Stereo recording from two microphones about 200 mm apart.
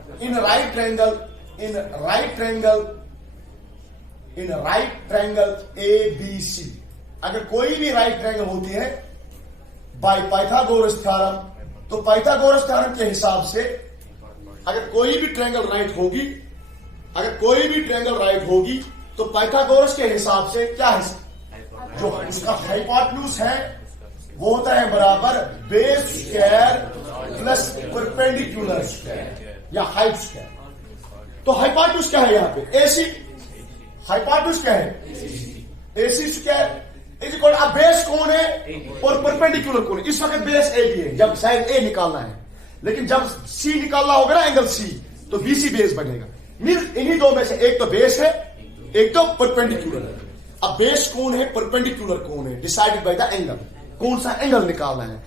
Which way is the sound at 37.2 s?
15° left (ahead or behind).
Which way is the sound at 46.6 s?
15° left (ahead or behind).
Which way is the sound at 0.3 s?
15° left (ahead or behind).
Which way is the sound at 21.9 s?
15° left (ahead or behind).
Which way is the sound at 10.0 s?
15° left (ahead or behind).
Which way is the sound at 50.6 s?
30° left (ahead or behind).